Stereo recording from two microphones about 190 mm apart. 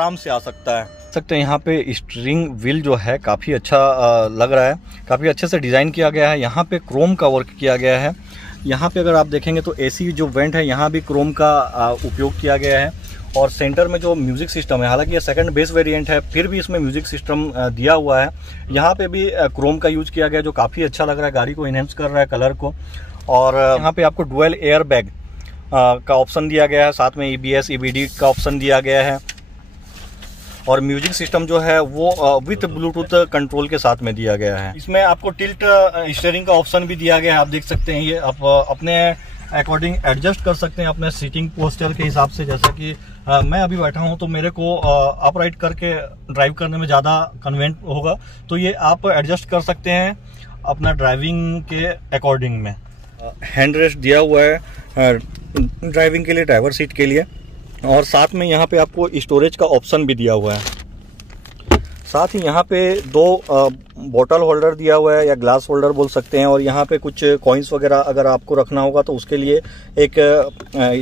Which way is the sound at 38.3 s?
40° left (ahead or behind).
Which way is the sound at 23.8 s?
5° right (ahead or behind).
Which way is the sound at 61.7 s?
10° right (ahead or behind).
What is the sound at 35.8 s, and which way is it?
Speech, 50° left (ahead or behind).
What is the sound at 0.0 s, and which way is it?
Speech, 5° left (ahead or behind).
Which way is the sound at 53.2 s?
50° right (ahead or behind).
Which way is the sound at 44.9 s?
40° right (ahead or behind).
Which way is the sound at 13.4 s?
10° left (ahead or behind).